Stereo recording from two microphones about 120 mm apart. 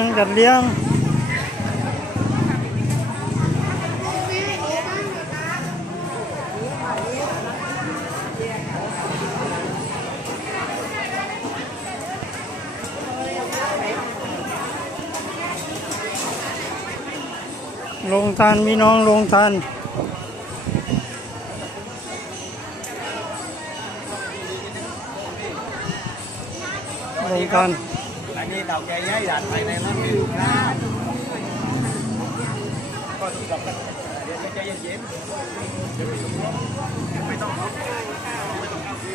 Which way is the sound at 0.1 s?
25° left (ahead or behind).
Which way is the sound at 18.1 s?
20° left (ahead or behind).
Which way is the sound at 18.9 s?
40° left (ahead or behind).